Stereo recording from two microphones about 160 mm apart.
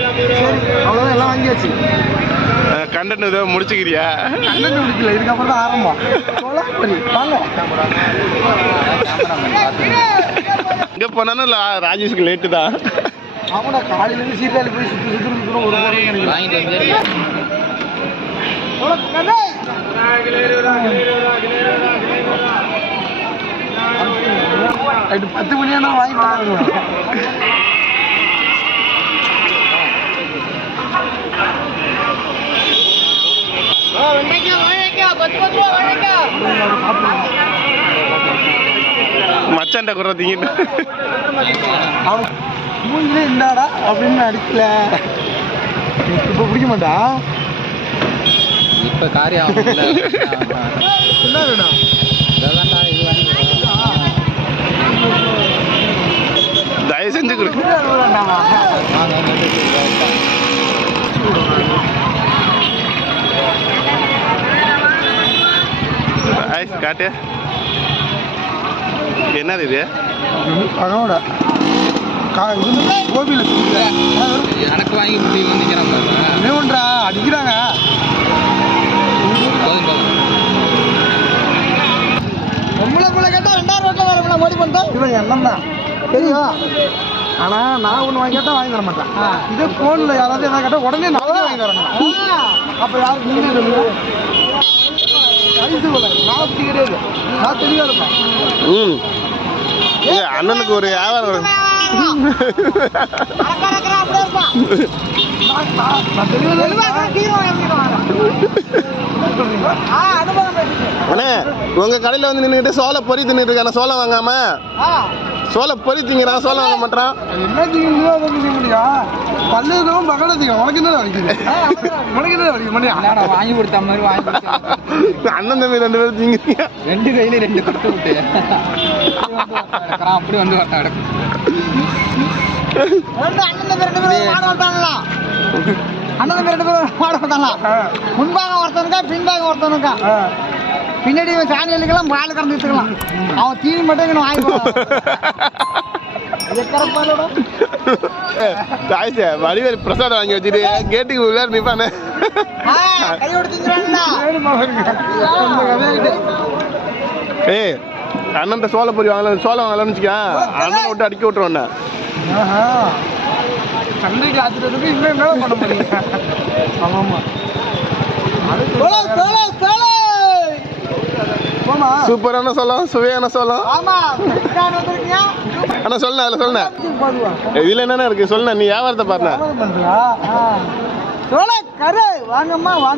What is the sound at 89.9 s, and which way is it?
Speech, 10° right (ahead or behind).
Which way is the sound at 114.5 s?
20° left (ahead or behind).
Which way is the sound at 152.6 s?
40° left (ahead or behind).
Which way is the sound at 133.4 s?
25° left (ahead or behind).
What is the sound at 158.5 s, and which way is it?
A man's voice, 10° right (ahead or behind).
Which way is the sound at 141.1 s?
5° left (ahead or behind).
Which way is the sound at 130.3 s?
60° right (ahead or behind).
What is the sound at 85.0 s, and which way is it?
Speech, 20° right (ahead or behind).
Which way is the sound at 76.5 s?
5° left (ahead or behind).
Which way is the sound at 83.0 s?
70° left (ahead or behind).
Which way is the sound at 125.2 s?
20° right (ahead or behind).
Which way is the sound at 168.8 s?
40° left (ahead or behind).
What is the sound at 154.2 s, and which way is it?
Speech, 20° right (ahead or behind).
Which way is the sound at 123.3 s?
70° right (ahead or behind).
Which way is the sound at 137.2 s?
Centre (ahead or behind).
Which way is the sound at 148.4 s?
Centre (ahead or behind).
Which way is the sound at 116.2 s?
20° left (ahead or behind).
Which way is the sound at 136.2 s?
15° right (ahead or behind).